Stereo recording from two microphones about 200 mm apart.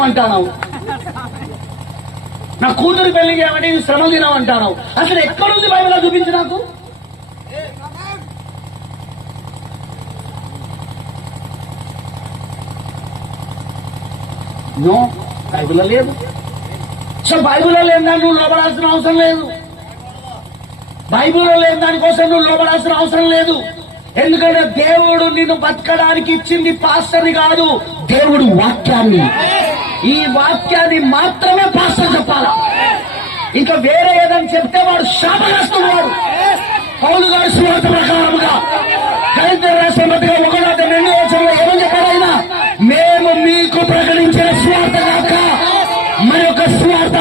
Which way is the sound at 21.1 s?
65° left (ahead or behind).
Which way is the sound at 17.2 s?
75° left (ahead or behind).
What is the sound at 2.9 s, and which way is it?
A man's voice, 70° left (ahead or behind).